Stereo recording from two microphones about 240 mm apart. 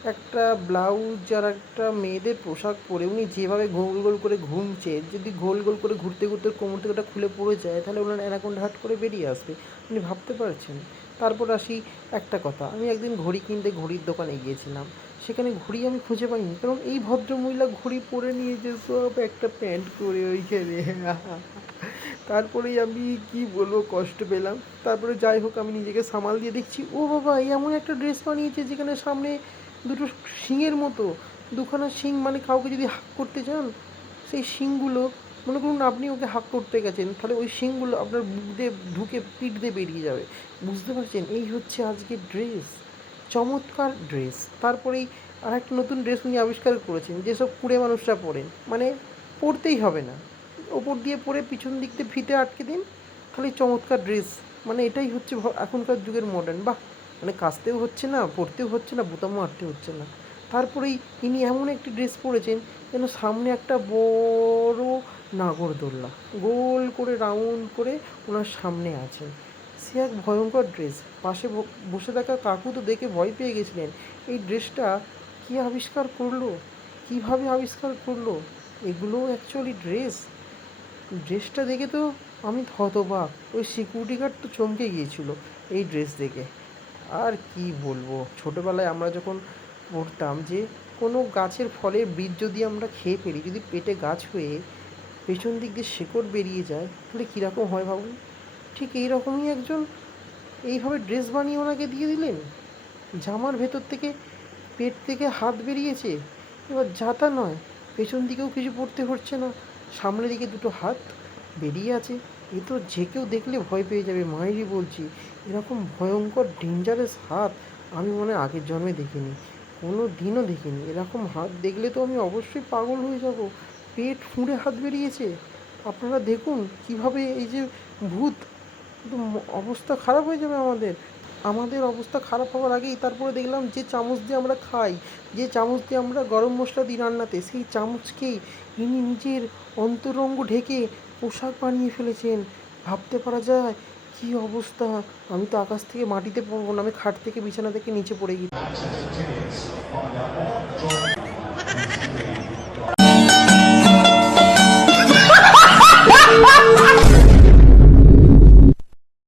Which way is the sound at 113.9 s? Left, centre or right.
Centre.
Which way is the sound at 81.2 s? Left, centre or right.
Centre.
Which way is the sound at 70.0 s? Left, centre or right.
Centre.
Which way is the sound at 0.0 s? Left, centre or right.
Centre.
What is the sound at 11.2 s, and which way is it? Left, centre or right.
Speech, centre.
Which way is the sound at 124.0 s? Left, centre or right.
Centre.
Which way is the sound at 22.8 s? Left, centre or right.
Centre.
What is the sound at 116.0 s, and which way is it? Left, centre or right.
Speech, centre.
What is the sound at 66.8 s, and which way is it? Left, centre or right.
Speech, centre.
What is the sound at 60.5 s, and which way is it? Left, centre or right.
Speech, centre.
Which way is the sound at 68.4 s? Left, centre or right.
Centre.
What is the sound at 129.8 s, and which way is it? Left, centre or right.
Speech, centre.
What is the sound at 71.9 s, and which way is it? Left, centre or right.
Speech, centre.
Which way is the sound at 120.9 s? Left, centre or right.
Centre.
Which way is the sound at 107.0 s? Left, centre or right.
Centre.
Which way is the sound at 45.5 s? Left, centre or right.
Centre.